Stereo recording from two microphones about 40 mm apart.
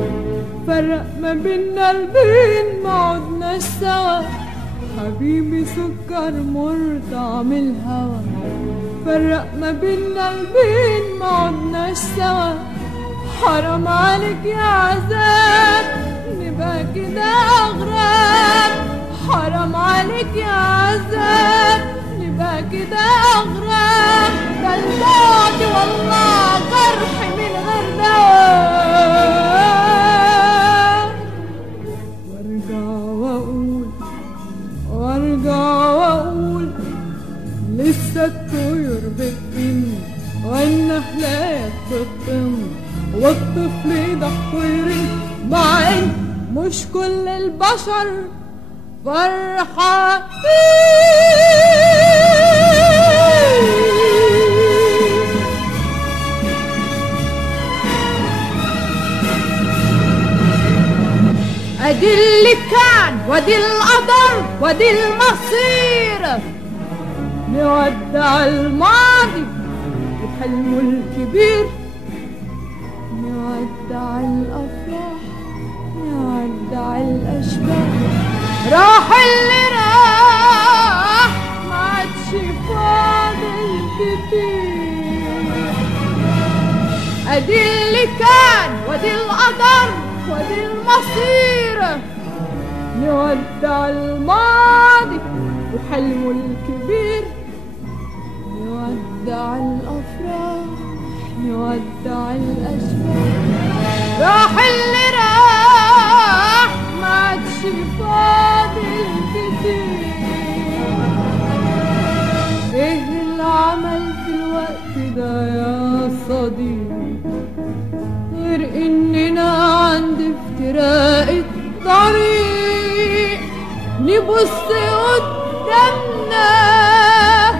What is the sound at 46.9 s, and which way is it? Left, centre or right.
Music, centre.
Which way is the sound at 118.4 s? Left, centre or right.
Centre.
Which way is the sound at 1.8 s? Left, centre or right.
Centre.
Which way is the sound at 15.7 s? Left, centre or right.
Left.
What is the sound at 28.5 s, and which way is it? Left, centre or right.
Music, centre.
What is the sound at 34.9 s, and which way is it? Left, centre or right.
Music, centre.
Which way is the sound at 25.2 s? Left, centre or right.
Centre.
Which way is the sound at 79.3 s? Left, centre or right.
Centre.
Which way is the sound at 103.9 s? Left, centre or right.
Centre.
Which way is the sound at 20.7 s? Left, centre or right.
Left.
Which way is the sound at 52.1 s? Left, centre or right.
Left.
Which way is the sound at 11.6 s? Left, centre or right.
Centre.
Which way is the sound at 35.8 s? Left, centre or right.
Centre.